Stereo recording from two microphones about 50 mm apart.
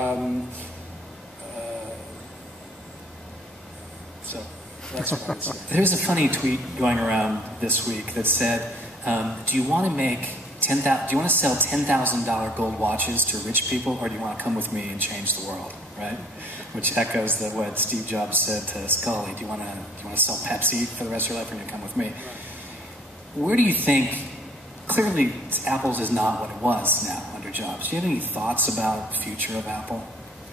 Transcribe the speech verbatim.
Um, uh, so that's what I would say. There's a funny tweet going around this week that said, um, do you want to make ten thousand, do you want to sell ten thousand dollar gold watches to rich people, or do you want to come with me and change the world, right? Which echoes the, what Steve Jobs said to Scully, do you want to, do you want to sell Pepsi for the rest of your life, or do you come with me? Where do you think, clearly Apple's is not what it was now under Jobs. Do you have any thoughts about the future of Apple?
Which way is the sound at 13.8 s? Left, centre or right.
Centre.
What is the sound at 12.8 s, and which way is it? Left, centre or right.
Speech, right.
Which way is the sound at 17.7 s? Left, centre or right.
Right.